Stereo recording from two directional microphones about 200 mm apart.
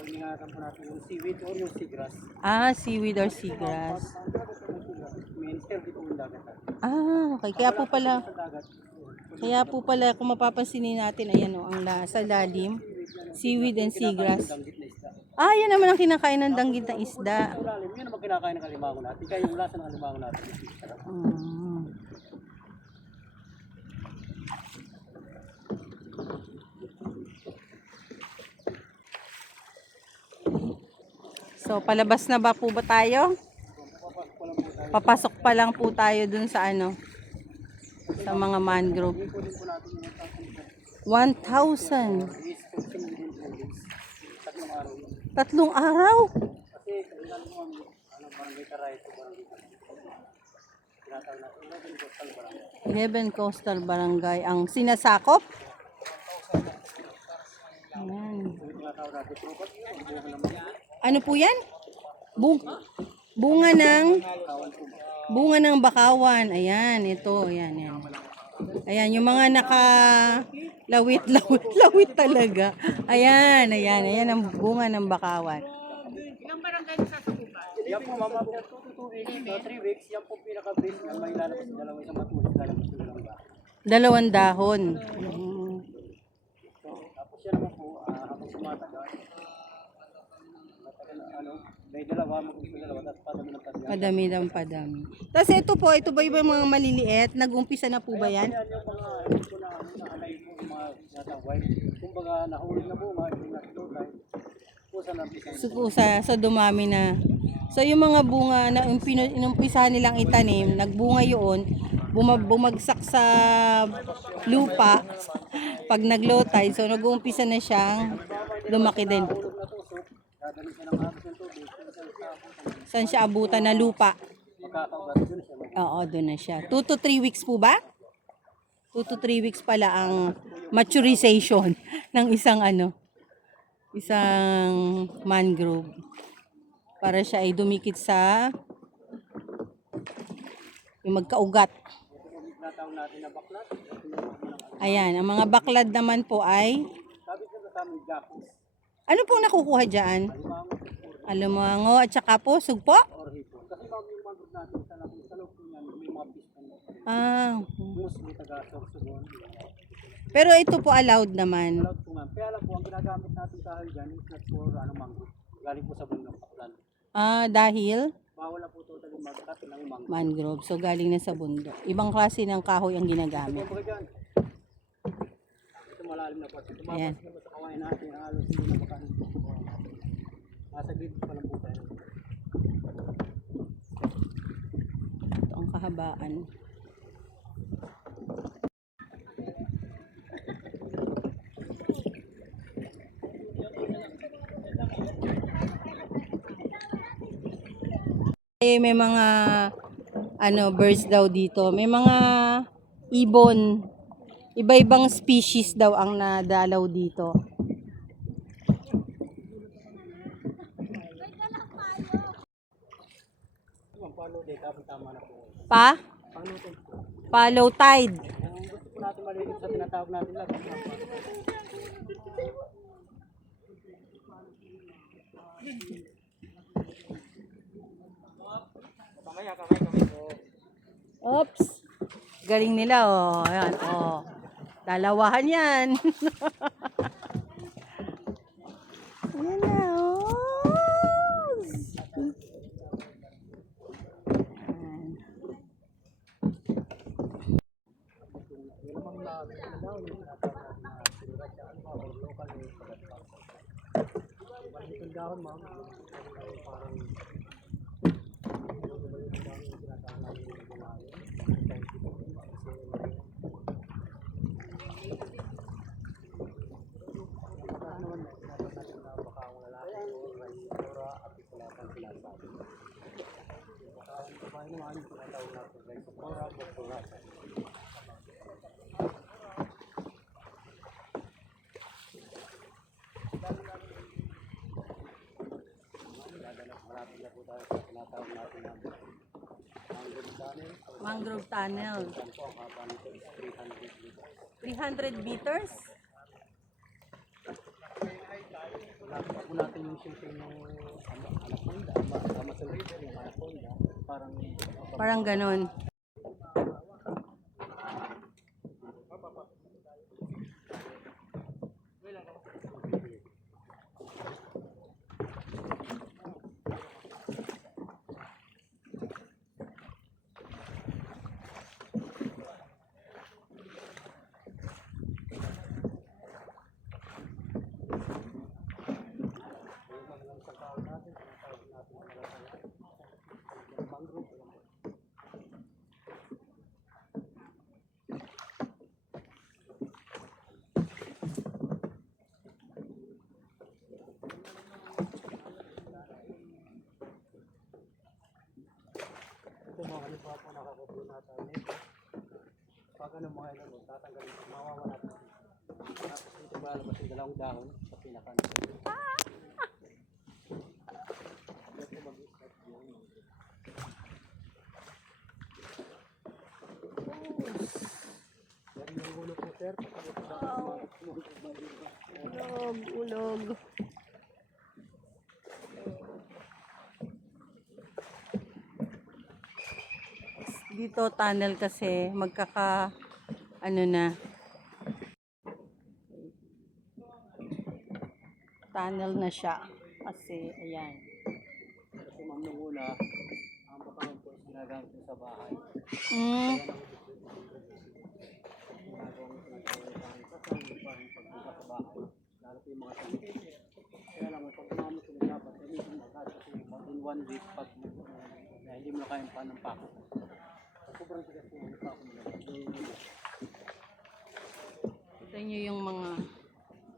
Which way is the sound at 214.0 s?
40° right (ahead or behind).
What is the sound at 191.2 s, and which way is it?
Drip, 55° left (ahead or behind).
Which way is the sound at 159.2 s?
40° right (ahead or behind).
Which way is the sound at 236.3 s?
5° right (ahead or behind).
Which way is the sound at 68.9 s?
45° right (ahead or behind).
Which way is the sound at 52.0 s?
45° right (ahead or behind).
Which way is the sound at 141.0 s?
30° right (ahead or behind).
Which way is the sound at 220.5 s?
45° right (ahead or behind).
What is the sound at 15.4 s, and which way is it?
A woman's voice, 10° right (ahead or behind).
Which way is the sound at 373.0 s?
Centre (ahead or behind).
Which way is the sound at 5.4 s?
10° left (ahead or behind).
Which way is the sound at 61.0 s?
40° right (ahead or behind).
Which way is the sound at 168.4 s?
Centre (ahead or behind).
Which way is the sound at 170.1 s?
25° right (ahead or behind).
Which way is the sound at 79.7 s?
Centre (ahead or behind).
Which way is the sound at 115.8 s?
35° right (ahead or behind).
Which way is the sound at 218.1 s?
60° right (ahead or behind).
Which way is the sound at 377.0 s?
5° left (ahead or behind).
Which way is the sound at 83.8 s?
5° right (ahead or behind).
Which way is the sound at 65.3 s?
40° right (ahead or behind).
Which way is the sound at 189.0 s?
60° left (ahead or behind).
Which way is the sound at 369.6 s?
5° left (ahead or behind).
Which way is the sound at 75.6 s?
40° left (ahead or behind).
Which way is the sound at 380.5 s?
10° right (ahead or behind).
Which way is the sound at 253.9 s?
15° right (ahead or behind).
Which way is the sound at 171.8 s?
25° right (ahead or behind).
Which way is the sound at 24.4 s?
35° right (ahead or behind).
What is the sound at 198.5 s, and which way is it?
A woman's voice, 40° right (ahead or behind).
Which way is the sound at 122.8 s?
30° right (ahead or behind).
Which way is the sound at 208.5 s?
35° left (ahead or behind).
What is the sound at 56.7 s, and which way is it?
Rowboat, 55° left (ahead or behind).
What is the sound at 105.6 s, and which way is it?
Speech, 25° right (ahead or behind).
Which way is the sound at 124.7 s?
25° left (ahead or behind).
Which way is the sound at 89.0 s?
45° right (ahead or behind).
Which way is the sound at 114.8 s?
35° right (ahead or behind).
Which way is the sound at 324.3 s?
10° right (ahead or behind).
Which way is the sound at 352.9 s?
10° left (ahead or behind).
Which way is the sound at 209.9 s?
55° right (ahead or behind).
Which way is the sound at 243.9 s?
55° right (ahead or behind).